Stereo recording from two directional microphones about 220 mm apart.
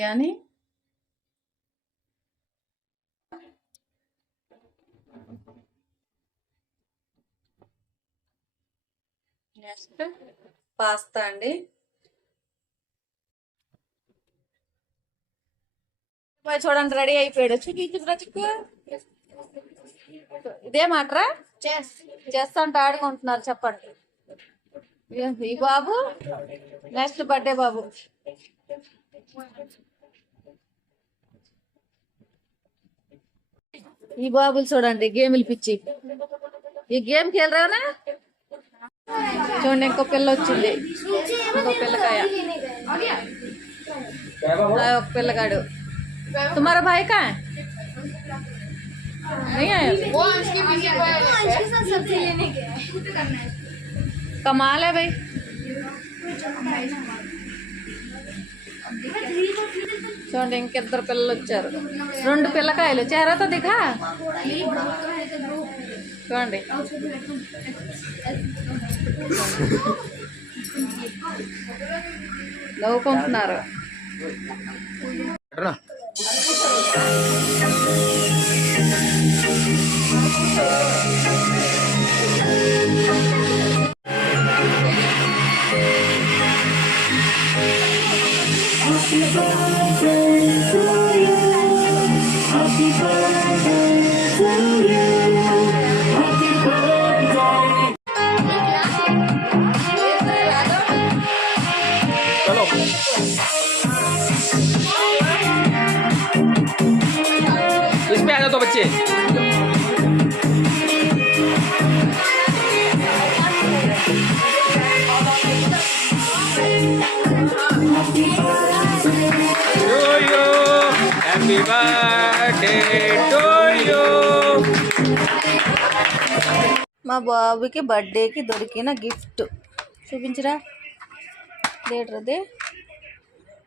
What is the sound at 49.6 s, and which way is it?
A woman's voice, centre (ahead or behind).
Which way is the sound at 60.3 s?
Centre (ahead or behind).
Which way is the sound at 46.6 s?
Centre (ahead or behind).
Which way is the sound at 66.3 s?
Centre (ahead or behind).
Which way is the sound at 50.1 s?
20° left (ahead or behind).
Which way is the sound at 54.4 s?
Centre (ahead or behind).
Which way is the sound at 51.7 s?
55° right (ahead or behind).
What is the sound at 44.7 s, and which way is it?
Speech, 5° left (ahead or behind).